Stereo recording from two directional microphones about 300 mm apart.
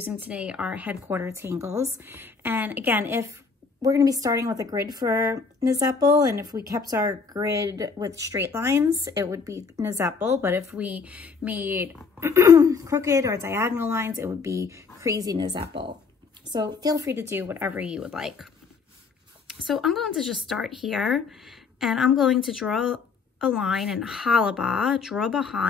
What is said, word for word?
Today are headquarter tangles. And again, if we're going to be starting with a grid for Nizepel, and if we kept our grid with straight lines, it would be Nizepel. But if we made crooked or diagonal lines, it would be Crazy Nizepel. So feel free to do whatever you would like. So I'm going to just start here, and I'm going to draw a line in Halaba, draw behind.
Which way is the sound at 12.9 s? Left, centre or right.
Centre.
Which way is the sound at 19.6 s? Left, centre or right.
Centre.